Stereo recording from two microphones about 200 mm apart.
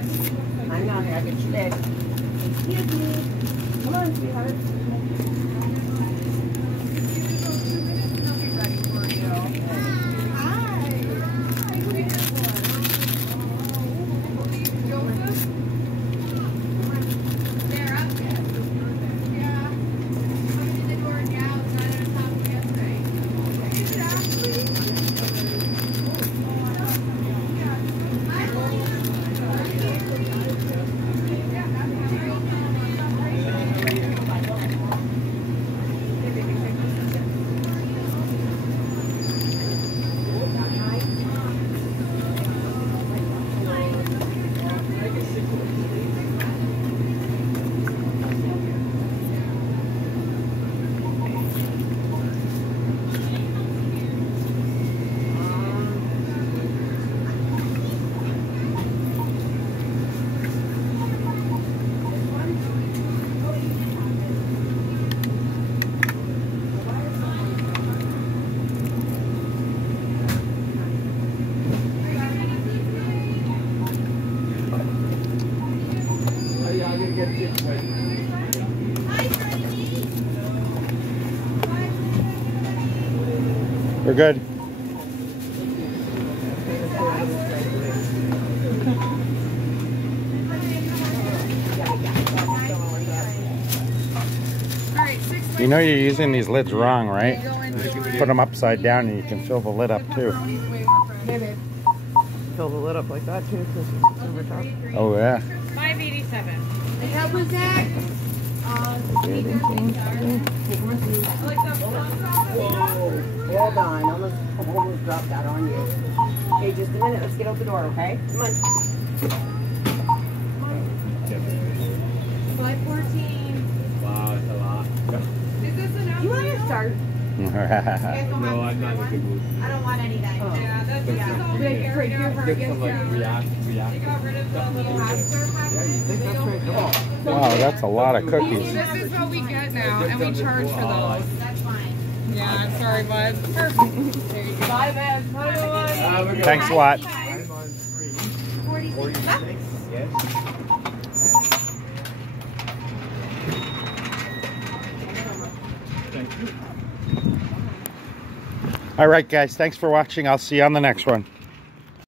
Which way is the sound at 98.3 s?
15° right (ahead or behind).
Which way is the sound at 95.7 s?
10° left (ahead or behind).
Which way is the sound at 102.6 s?
5° right (ahead or behind).